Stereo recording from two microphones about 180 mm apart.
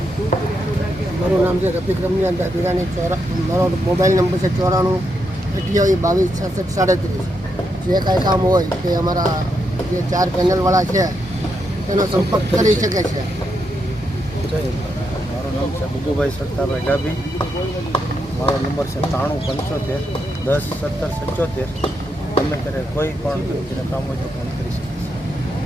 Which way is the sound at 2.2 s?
15° right (ahead or behind).